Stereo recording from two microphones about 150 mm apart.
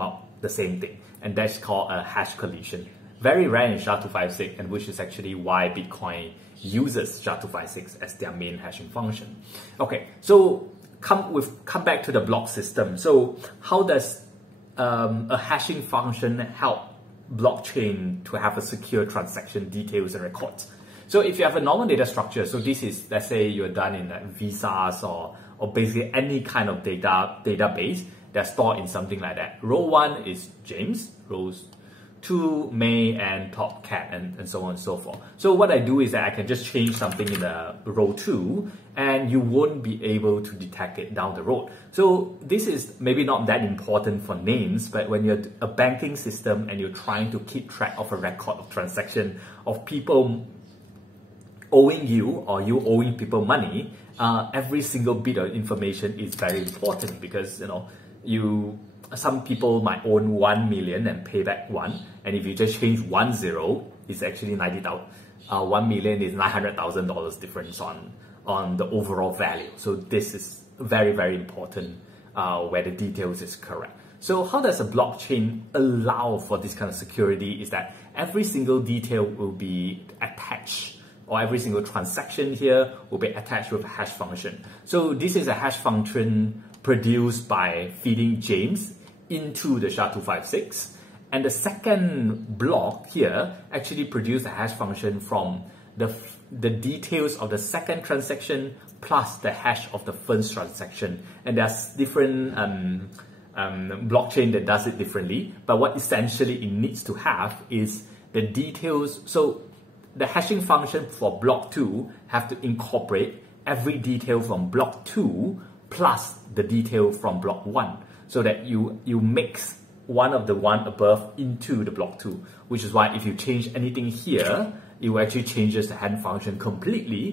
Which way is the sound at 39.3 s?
10° right (ahead or behind).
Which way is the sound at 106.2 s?
15° right (ahead or behind).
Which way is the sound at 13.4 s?
Centre (ahead or behind).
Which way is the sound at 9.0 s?
5° right (ahead or behind).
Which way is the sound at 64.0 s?
15° right (ahead or behind).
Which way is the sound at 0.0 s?
15° right (ahead or behind).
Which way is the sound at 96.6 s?
15° right (ahead or behind).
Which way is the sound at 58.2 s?
10° right (ahead or behind).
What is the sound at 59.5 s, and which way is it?
Speech, 15° right (ahead or behind).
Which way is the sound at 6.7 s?
15° right (ahead or behind).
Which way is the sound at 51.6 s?
15° right (ahead or behind).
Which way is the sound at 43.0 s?
10° right (ahead or behind).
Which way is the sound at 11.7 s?
10° right (ahead or behind).